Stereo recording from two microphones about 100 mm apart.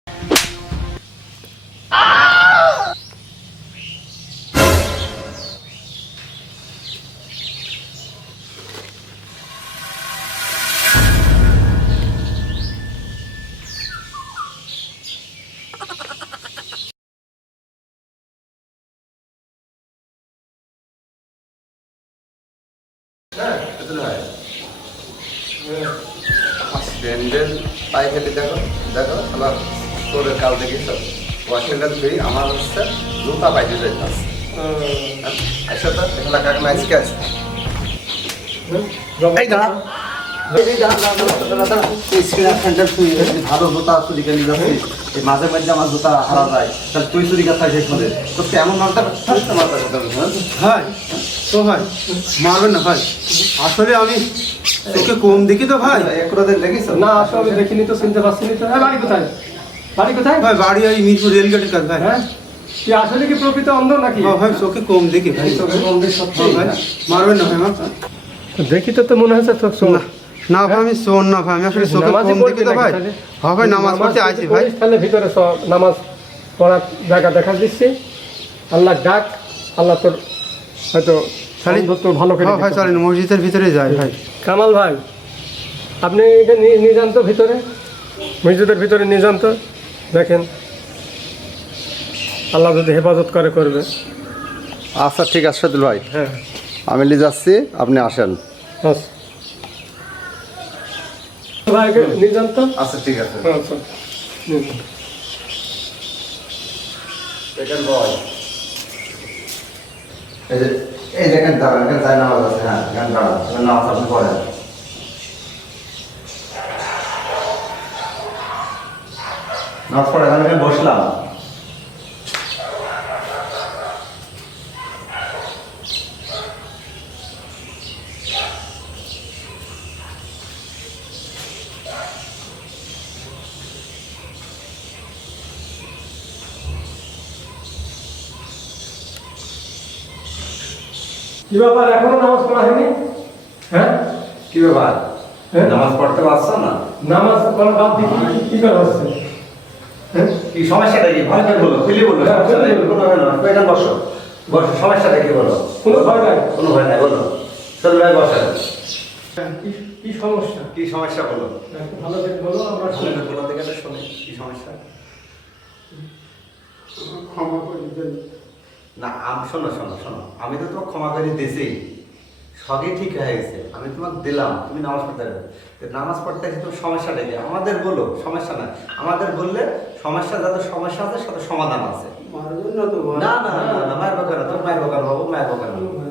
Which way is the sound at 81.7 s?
5° left (ahead or behind).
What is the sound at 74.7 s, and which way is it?
Speech, 10° right (ahead or behind).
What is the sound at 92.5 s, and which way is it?
Speech, 10° right (ahead or behind).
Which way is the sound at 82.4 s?
Centre (ahead or behind).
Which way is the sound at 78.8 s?
10° right (ahead or behind).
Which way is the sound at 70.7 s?
5° left (ahead or behind).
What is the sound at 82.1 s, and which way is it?
Speech, 20° right (ahead or behind).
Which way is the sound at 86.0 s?
15° right (ahead or behind).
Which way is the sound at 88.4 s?
15° right (ahead or behind).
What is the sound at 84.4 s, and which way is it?
Speech, 15° right (ahead or behind).